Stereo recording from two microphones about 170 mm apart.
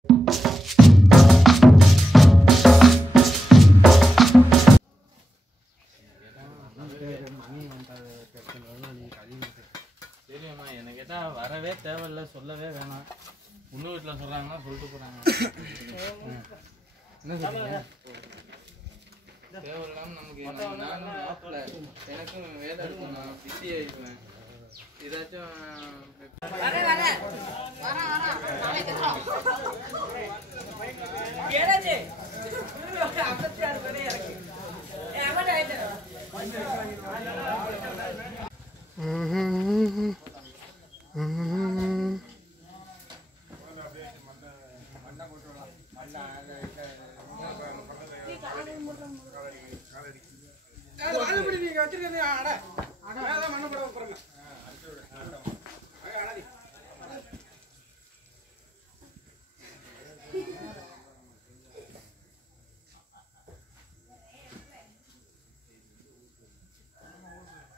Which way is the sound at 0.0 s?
Centre (ahead or behind).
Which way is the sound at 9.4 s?
20° left (ahead or behind).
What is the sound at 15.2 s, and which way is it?
Cough, 70° right (ahead or behind).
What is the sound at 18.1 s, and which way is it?
Typewriter, 90° right.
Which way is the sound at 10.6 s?
25° right (ahead or behind).